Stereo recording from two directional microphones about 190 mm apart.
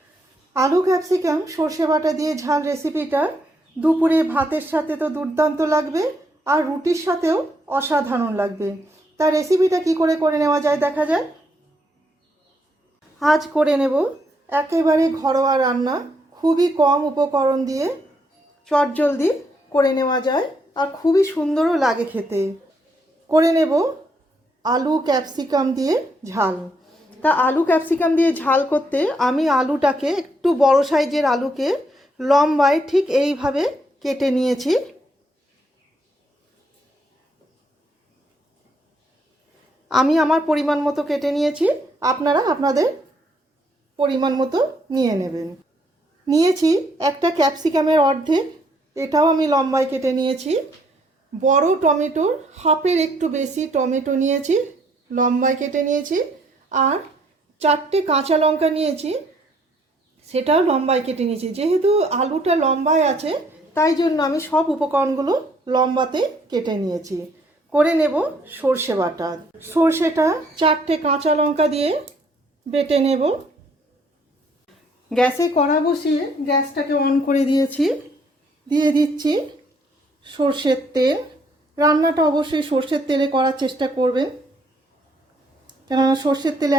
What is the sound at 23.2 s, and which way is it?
A woman's voice, 15° right (ahead or behind).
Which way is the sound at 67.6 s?
5° right (ahead or behind).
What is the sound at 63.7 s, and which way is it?
A woman's voice, 15° left (ahead or behind).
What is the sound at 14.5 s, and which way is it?
Speech, 15° right (ahead or behind).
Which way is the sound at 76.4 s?
55° left (ahead or behind).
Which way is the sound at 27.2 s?
10° left (ahead or behind).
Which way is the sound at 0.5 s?
15° right (ahead or behind).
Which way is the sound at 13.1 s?
Centre (ahead or behind).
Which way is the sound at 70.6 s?
35° right (ahead or behind).